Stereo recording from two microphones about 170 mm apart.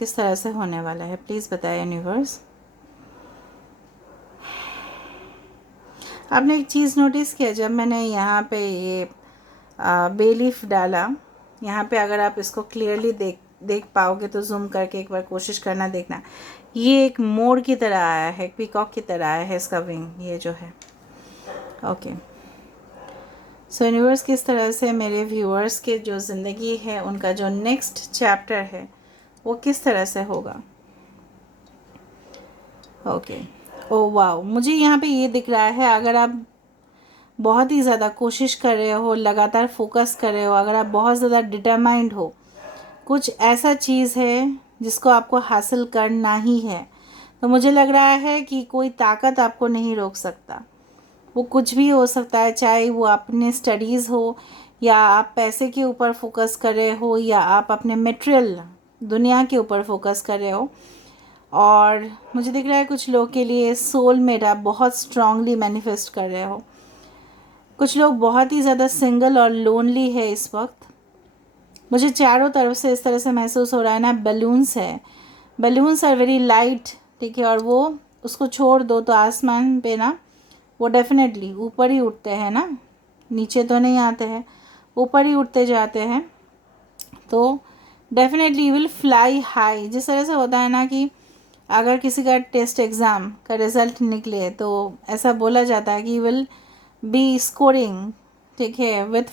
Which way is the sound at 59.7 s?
35° right (ahead or behind).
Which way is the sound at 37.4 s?
35° right (ahead or behind).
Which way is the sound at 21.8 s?
25° right (ahead or behind).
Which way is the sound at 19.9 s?
15° right (ahead or behind).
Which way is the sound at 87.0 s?
35° right (ahead or behind).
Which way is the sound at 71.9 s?
30° right (ahead or behind).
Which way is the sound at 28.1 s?
20° right (ahead or behind).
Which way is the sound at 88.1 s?
30° right (ahead or behind).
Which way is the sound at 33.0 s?
30° right (ahead or behind).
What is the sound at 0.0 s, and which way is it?
A woman's voice, 30° right (ahead or behind).